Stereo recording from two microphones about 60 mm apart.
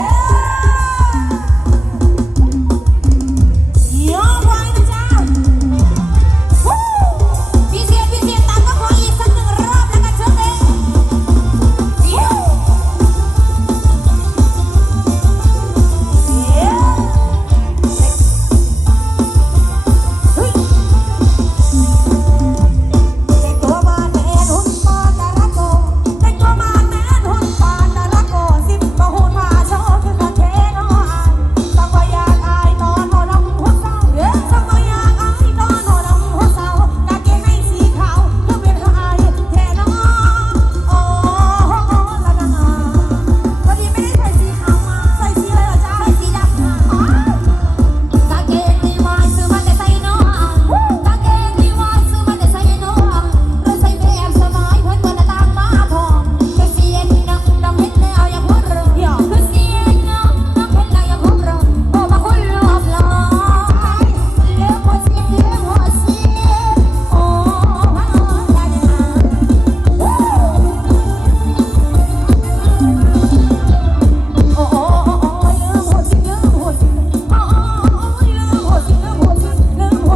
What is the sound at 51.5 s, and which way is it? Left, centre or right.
Music, right.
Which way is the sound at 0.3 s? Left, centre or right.
Centre.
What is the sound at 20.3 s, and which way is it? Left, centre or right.
Music, centre.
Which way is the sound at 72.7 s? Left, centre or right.
Centre.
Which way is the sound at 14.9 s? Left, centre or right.
Centre.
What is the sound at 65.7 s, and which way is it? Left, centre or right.
Music, centre.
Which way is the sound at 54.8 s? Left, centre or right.
Right.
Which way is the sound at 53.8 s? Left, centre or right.
Right.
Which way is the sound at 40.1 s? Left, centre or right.
Centre.